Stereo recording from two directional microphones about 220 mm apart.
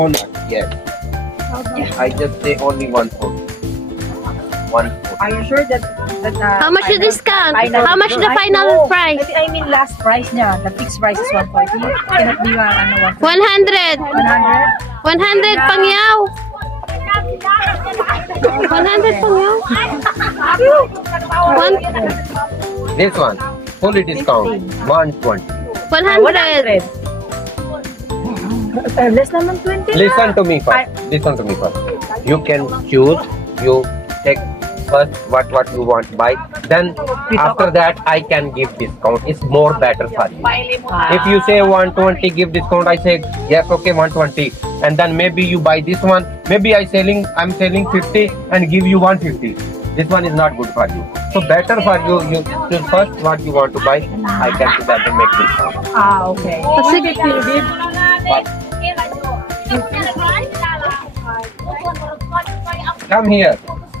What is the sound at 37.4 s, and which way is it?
Speech, centre (ahead or behind).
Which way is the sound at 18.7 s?
35° right (ahead or behind).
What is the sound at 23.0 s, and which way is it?
Speech, 20° left (ahead or behind).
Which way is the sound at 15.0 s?
Centre (ahead or behind).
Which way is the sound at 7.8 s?
5° right (ahead or behind).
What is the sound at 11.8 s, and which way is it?
Speech, 15° left (ahead or behind).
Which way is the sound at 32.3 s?
15° left (ahead or behind).